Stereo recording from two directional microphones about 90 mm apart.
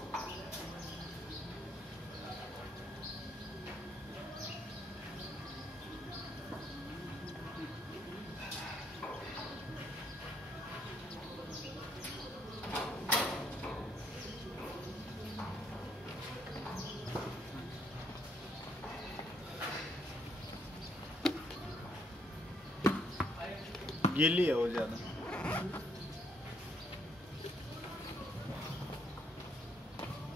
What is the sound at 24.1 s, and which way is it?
Speech, 20° right (ahead or behind).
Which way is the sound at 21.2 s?
5° left (ahead or behind).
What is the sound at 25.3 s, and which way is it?
Zipper, 15° left (ahead or behind).